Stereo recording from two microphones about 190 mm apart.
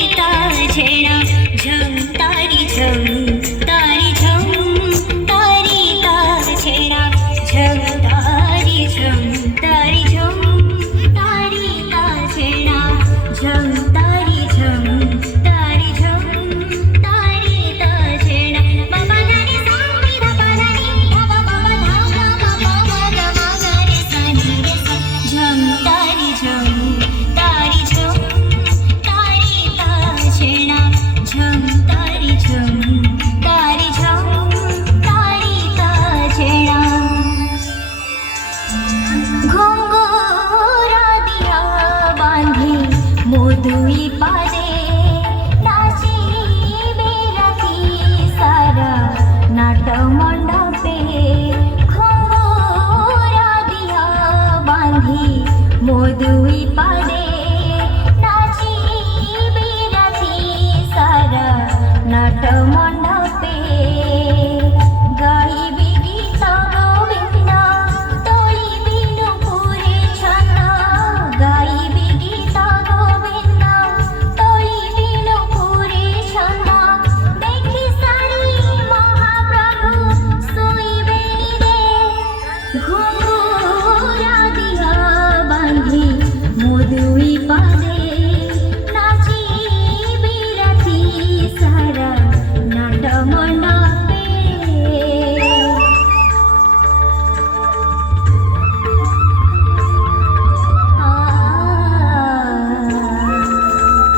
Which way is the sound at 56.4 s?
25° left (ahead or behind).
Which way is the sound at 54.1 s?
45° left (ahead or behind).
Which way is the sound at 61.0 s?
30° left (ahead or behind).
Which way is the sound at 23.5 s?
60° left (ahead or behind).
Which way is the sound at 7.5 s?
40° left (ahead or behind).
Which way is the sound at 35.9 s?
30° left (ahead or behind).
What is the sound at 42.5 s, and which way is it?
Music, 35° left (ahead or behind).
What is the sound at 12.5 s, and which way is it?
Music, 45° left (ahead or behind).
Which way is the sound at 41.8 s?
20° left (ahead or behind).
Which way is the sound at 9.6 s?
50° left (ahead or behind).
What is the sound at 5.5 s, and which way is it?
Music, 20° left (ahead or behind).